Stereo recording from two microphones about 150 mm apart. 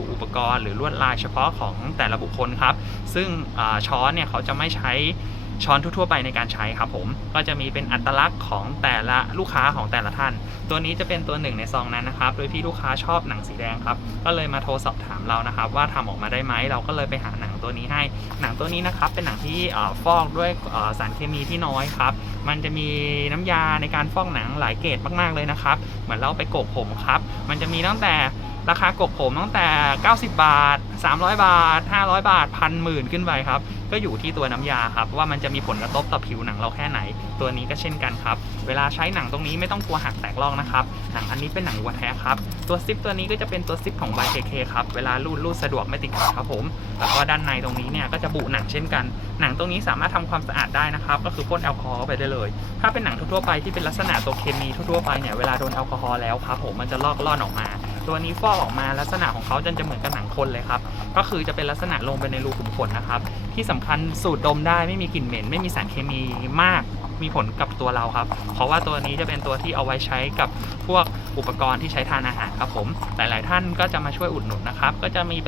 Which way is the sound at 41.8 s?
10° right (ahead or behind).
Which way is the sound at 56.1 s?
15° right (ahead or behind).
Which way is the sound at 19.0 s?
15° right (ahead or behind).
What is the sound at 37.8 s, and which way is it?
Speech, 5° right (ahead or behind).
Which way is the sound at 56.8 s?
10° right (ahead or behind).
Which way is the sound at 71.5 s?
5° right (ahead or behind).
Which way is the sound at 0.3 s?
5° right (ahead or behind).